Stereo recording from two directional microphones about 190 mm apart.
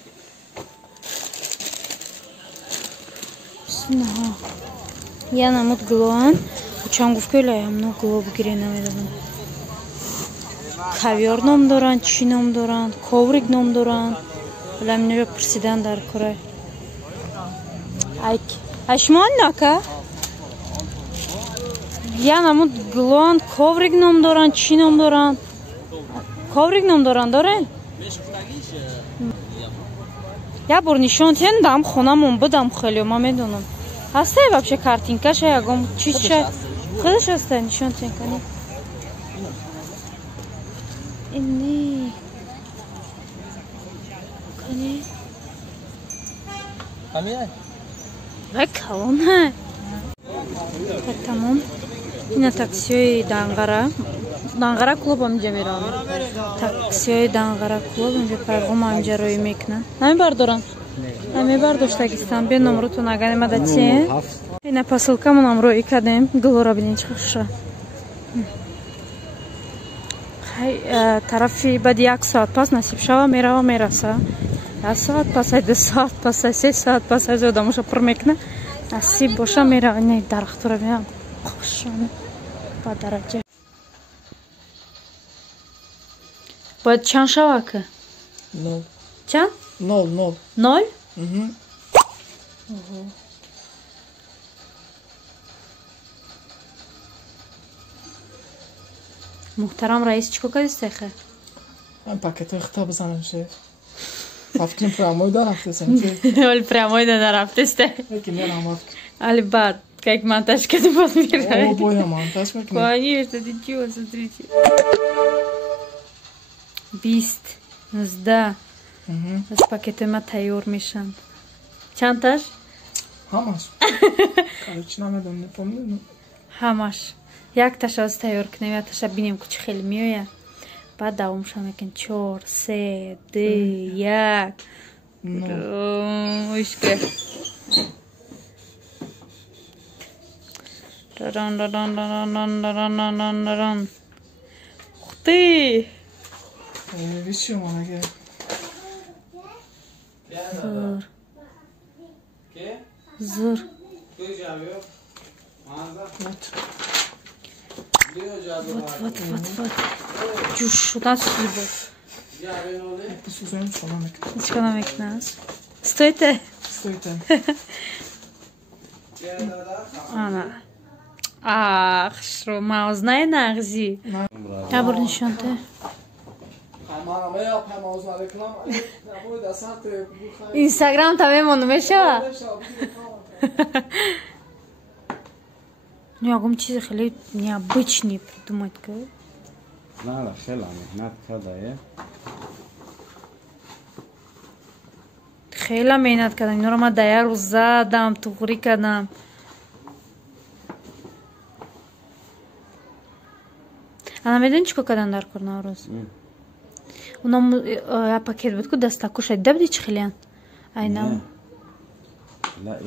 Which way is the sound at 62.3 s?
5° right (ahead or behind).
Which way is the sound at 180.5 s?
10° right (ahead or behind).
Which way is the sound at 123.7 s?
5° left (ahead or behind).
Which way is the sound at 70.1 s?
5° left (ahead or behind).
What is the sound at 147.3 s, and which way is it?
Speech, 60° left (ahead or behind).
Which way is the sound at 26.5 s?
10° left (ahead or behind).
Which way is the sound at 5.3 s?
10° left (ahead or behind).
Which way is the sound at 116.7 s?
5° right (ahead or behind).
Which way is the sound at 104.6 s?
45° left (ahead or behind).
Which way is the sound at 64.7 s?
5° right (ahead or behind).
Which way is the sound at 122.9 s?
55° left (ahead or behind).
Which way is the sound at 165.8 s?
10° left (ahead or behind).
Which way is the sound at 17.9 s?
5° left (ahead or behind).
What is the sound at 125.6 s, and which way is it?
Speech, 35° left (ahead or behind).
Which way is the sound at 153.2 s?
5° right (ahead or behind).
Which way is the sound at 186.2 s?
Centre (ahead or behind).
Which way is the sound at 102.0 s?
45° left (ahead or behind).